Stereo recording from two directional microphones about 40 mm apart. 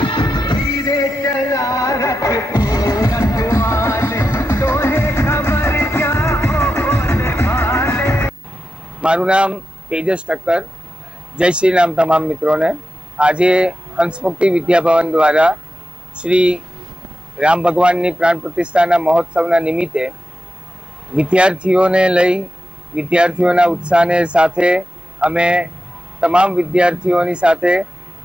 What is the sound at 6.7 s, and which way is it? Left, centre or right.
Music, left.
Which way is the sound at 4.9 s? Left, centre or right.
Left.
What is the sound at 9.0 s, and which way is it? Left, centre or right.
A man's voice, right.